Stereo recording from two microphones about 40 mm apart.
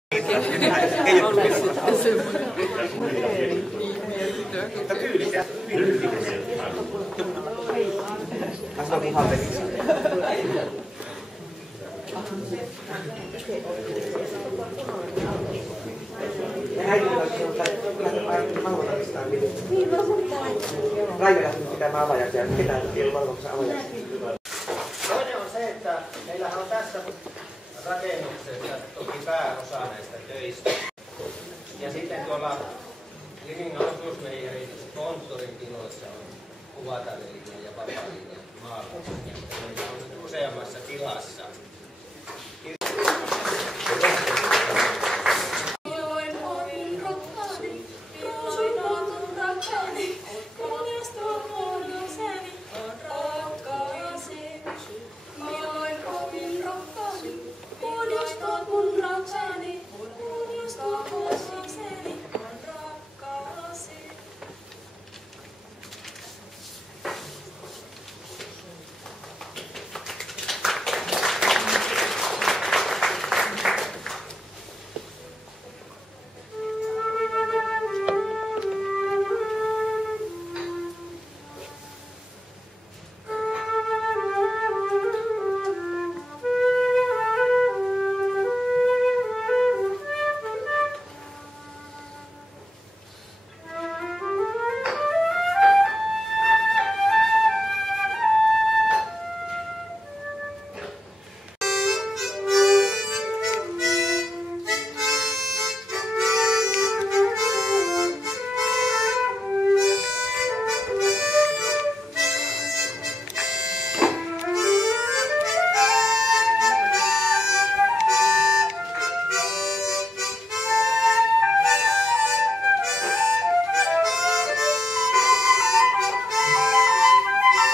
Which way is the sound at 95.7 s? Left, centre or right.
Centre.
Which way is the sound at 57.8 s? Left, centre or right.
Centre.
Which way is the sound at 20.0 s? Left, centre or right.
Centre.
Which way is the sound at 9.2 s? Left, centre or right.
Centre.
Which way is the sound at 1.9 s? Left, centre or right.
Left.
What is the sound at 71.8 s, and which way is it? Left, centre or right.
Applause, centre.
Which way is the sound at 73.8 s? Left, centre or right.
Centre.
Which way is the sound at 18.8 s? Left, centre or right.
Centre.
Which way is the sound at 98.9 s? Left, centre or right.
Centre.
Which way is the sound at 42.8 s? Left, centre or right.
Centre.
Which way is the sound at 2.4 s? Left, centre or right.
Centre.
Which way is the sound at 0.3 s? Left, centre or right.
Left.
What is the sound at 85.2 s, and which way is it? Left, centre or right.
Flute, centre.